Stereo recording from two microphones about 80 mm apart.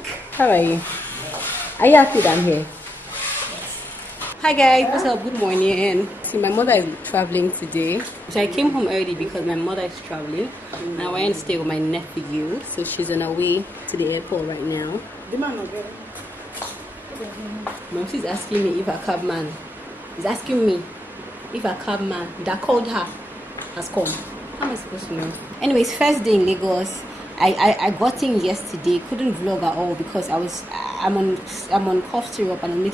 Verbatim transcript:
How are you? Are you happy that I'm here? Hi guys, what's up? Good morning. See, my mother is traveling today. So I came home early because my mother is traveling. And I went to stay with my nephew. So she's on her way to the airport right now. Mom, she's asking me if a cabman is asking me if a cabman that called her has come. How am I supposed to know? Anyways, first day in Lagos. I, I, I got in yesterday, couldn't vlog at all because I was I'm on I'm on cough syrup and I'm making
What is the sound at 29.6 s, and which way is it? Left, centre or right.
A woman's voice, centre.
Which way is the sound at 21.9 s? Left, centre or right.
Centre.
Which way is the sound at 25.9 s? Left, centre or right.
Centre.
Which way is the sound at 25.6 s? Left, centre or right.
Centre.